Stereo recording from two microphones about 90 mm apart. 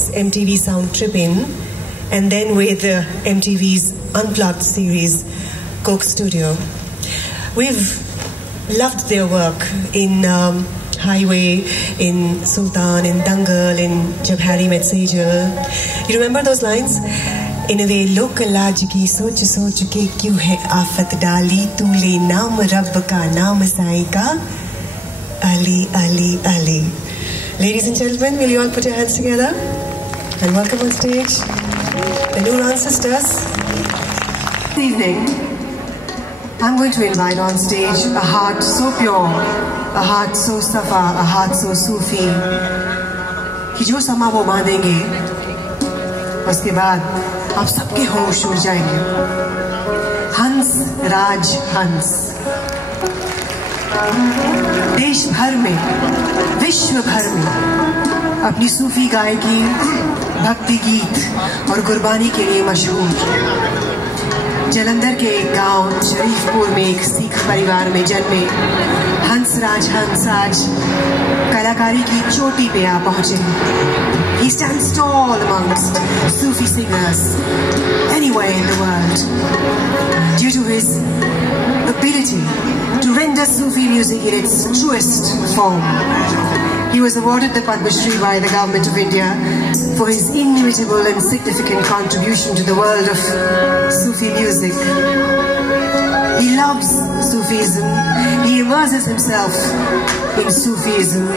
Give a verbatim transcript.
M T V Sound Trip In, and then with uh, M T V's Unplugged series, Coke Studio. We've loved their work in um, Highway, in Sultan, in Dangal, in Jab Harry Met Sejal. You remember those lines? In a way, lok laaj ki soch soch ke kyun hai aafat dali, tu le naam Rabb ka, naam Sai ka, Ali, Ali, Ali. Ladies and gentlemen, will you all put your hands together? And welcome on stage, the Nooran sisters. This evening, I'm going to invite on stage a heart so pure, a heart so safa, a heart so Sufi, कि जो समा वो बांधेंगे, उसके बाद आप सबके होश उड़ जाएंगे. हंस राज हंस देश भर में, विश्व भर में अपनी सूफी गायकी, भक्ति गीत और कुर्बानी के लिए मशहूर. जलंधर के एक गांव शरीफपुर में एक सिख परिवार में जन्मे हंसराज हंस आज कलाकारी की चोटी पे आ पहुंचे. He stands tall amongst Sufi singers anywhere in the world due to his ability to render Sufi music in its truest form. He was awarded the Padma Shri by the Government of India for his inimitable and significant contribution to the world of Sufi music. He loves Sufism. He immerses himself in Sufism.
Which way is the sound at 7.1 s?
20° right (ahead or behind).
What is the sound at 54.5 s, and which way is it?
Speech, 35° left (ahead or behind).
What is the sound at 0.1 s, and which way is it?
Speech, 20° right (ahead or behind).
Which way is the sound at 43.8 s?
30° left (ahead or behind).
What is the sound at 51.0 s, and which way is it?
Speech, 35° left (ahead or behind).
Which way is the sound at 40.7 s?
30° left (ahead or behind).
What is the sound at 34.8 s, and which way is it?
Speech, 30° left (ahead or behind).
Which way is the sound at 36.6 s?
35° left (ahead or behind).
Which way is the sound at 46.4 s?
30° left (ahead or behind).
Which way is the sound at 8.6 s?
20° right (ahead or behind).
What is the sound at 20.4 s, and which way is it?
Speech, 25° right (ahead or behind).